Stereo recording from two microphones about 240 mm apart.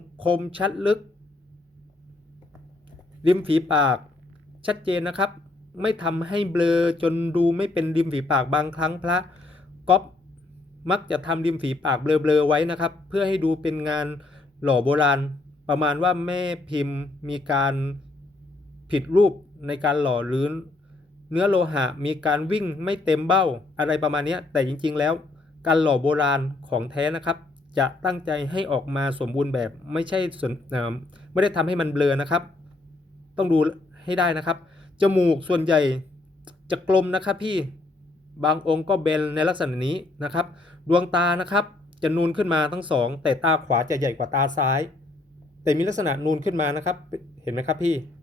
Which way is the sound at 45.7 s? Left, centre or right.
Right.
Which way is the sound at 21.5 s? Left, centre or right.
Right.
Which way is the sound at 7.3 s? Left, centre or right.
Right.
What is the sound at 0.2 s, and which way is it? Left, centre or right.
Speech, right.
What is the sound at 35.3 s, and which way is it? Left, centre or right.
Speech, right.